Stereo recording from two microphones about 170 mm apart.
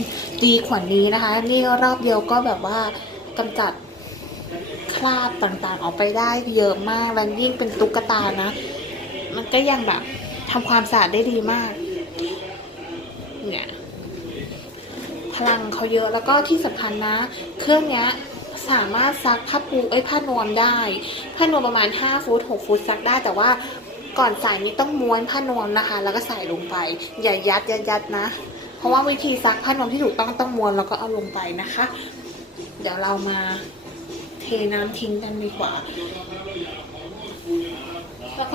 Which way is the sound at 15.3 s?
40° left (ahead or behind).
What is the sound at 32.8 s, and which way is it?
A woman's voice, 30° left (ahead or behind).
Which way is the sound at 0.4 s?
25° left (ahead or behind).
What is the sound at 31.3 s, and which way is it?
A woman's voice, 45° left (ahead or behind).